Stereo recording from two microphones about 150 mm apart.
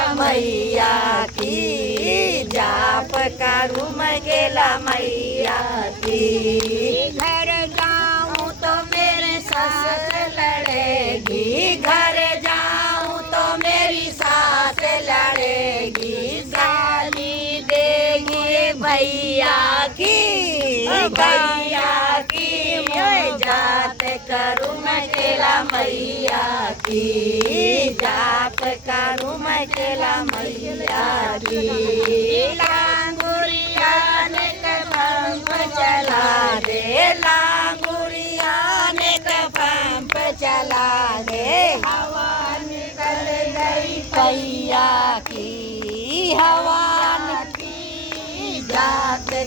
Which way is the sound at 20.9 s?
10° left (ahead or behind).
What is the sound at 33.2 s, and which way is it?
Child singing, 15° right (ahead or behind).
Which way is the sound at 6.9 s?
15° right (ahead or behind).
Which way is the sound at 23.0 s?
15° right (ahead or behind).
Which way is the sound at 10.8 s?
20° right (ahead or behind).